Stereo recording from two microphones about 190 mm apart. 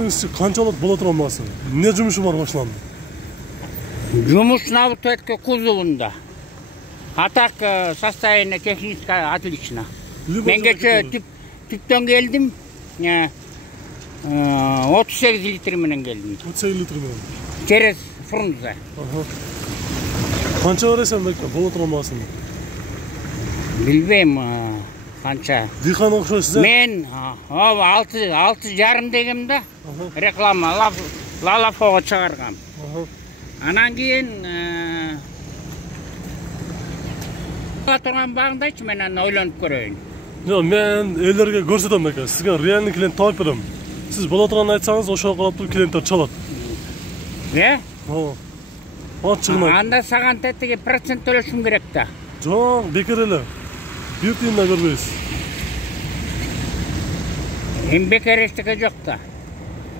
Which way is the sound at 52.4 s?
25° right (ahead or behind).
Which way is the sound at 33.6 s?
70° left (ahead or behind).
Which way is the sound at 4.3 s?
50° left (ahead or behind).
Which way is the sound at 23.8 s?
50° left (ahead or behind).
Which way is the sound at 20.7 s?
25° right (ahead or behind).